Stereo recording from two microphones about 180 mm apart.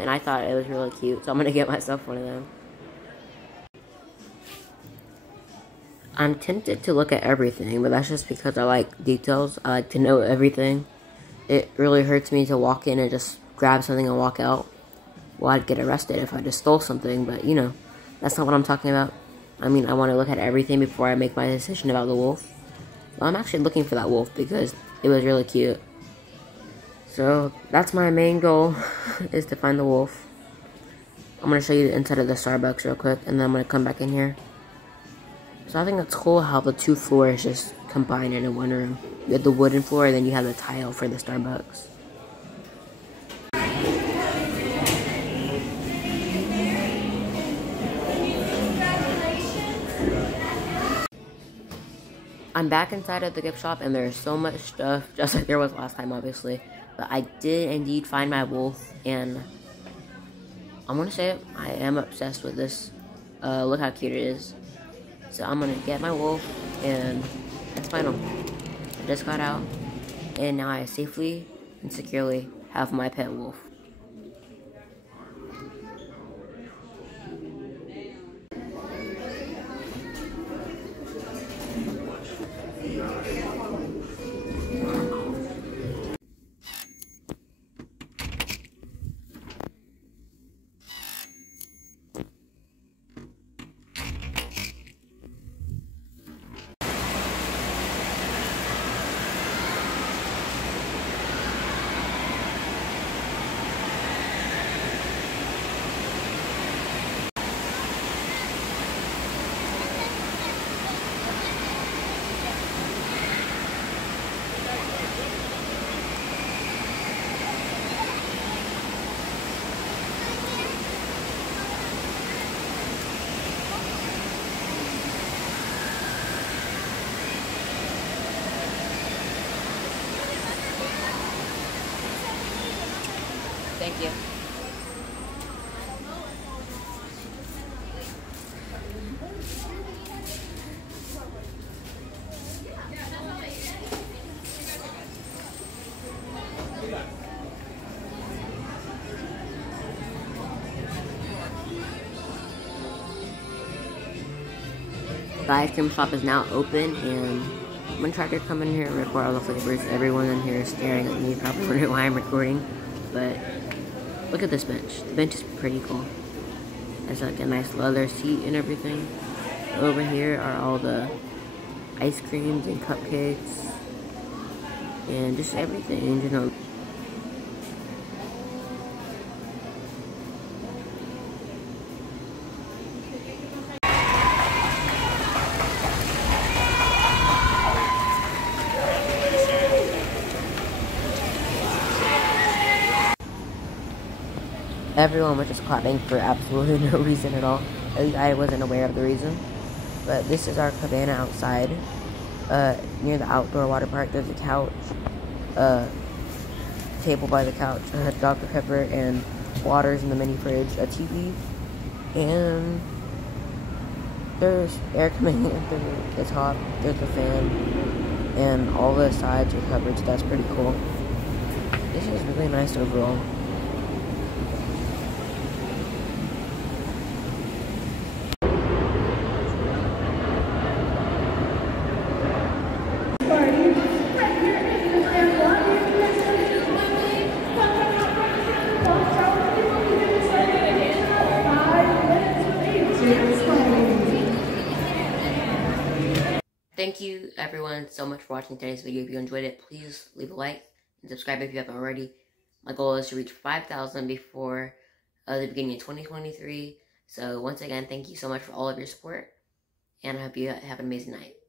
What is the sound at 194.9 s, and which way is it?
Speech, 15° left (ahead or behind).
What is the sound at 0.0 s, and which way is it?
Speech, 10° left (ahead or behind).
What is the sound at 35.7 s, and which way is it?
Speech, 20° left (ahead or behind).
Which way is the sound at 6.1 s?
5° left (ahead or behind).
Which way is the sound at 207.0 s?
15° left (ahead or behind).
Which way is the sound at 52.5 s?
10° left (ahead or behind).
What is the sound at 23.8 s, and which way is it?
Speech, 15° left (ahead or behind).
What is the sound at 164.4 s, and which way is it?
Speech, 5° left (ahead or behind).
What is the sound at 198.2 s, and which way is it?
Speech, 10° left (ahead or behind).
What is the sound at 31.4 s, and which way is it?
Speech, 15° left (ahead or behind).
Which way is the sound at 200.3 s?
15° left (ahead or behind).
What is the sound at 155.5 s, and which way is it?
Speech, 10° left (ahead or behind).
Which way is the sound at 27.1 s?
15° left (ahead or behind).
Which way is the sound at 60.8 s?
5° left (ahead or behind).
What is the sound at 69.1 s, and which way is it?
Speech, 5° left (ahead or behind).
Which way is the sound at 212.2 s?
20° left (ahead or behind).